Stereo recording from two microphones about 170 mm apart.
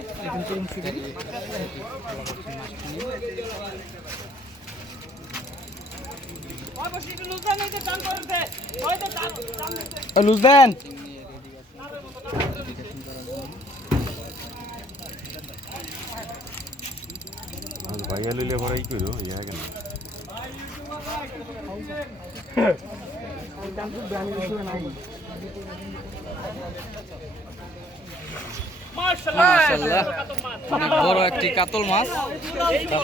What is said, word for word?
এখন চলুন শুরু করি। লুজ দেন ভাইয়া লইলে ভরাই করো ইয়া কেন মাশাআল্লাহ বড় একটি কাতল মাছ।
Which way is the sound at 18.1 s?
25° right (ahead or behind).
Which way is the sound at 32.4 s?
5° right (ahead or behind).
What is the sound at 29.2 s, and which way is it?
Speech, 10° left (ahead or behind).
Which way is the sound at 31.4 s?
30° left (ahead or behind).